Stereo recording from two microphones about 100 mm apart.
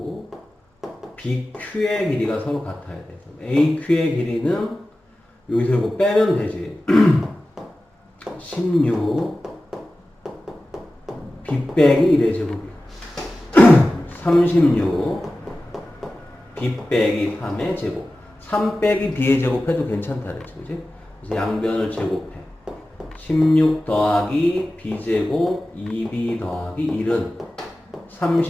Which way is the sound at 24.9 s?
15° left (ahead or behind).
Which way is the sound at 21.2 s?
Centre (ahead or behind).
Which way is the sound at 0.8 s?
5° right (ahead or behind).